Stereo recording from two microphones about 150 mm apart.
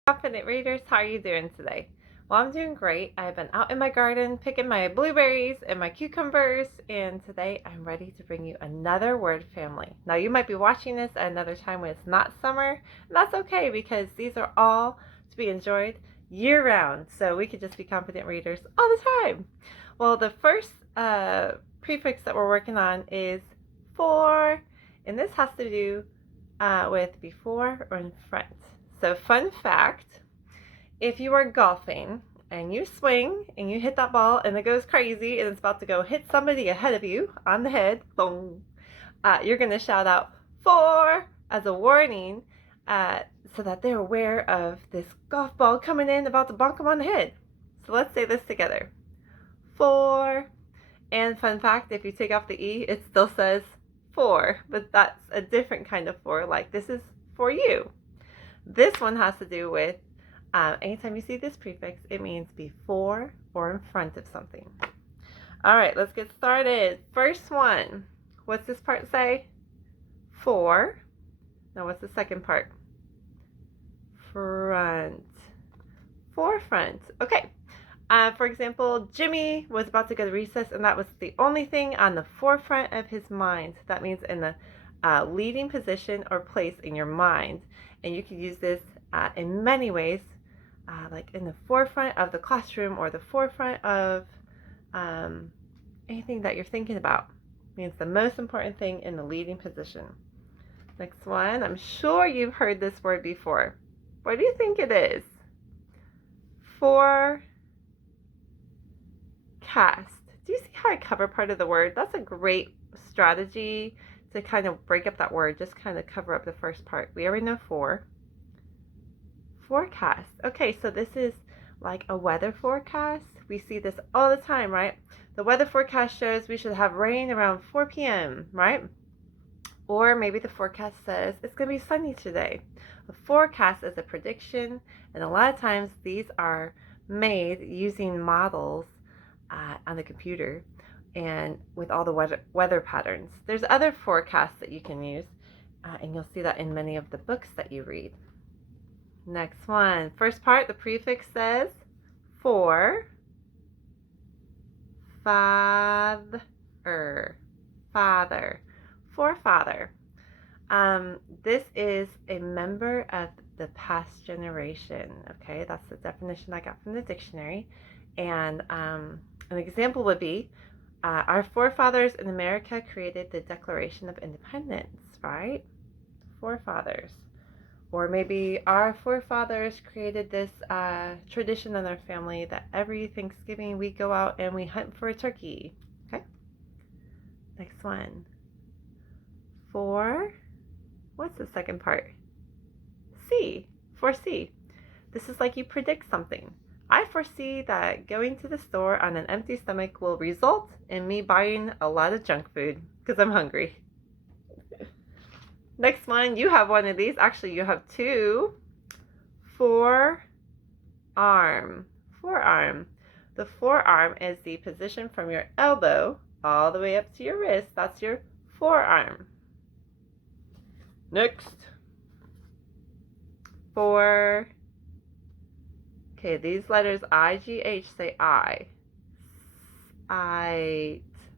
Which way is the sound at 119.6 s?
50° left (ahead or behind).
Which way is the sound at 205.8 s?
45° left (ahead or behind).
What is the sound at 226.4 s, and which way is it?
Speech, 50° left (ahead or behind).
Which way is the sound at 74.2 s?
45° left (ahead or behind).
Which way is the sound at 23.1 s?
45° left (ahead or behind).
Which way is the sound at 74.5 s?
45° left (ahead or behind).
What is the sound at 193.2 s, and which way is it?
A woman's voice, 50° left (ahead or behind).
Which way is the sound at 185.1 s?
45° left (ahead or behind).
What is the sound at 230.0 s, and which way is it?
A woman's voice, 50° left (ahead or behind).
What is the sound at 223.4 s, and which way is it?
Speech, 45° left (ahead or behind).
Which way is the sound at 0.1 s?
40° left (ahead or behind).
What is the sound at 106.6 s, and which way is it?
Speech, 45° left (ahead or behind).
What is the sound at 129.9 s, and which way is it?
A woman's voice, 45° left (ahead or behind).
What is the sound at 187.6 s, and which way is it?
A woman's voice, 50° left (ahead or behind).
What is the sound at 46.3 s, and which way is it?
A woman's voice, 40° left (ahead or behind).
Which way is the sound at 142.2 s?
45° left (ahead or behind).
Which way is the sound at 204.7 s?
35° left (ahead or behind).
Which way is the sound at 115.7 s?
50° left (ahead or behind).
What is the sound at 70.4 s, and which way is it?
Speech, 45° left (ahead or behind).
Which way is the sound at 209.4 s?
50° left (ahead or behind).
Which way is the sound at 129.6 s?
45° left (ahead or behind).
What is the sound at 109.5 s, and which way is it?
A woman's voice, 45° left (ahead or behind).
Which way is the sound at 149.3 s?
45° left (ahead or behind).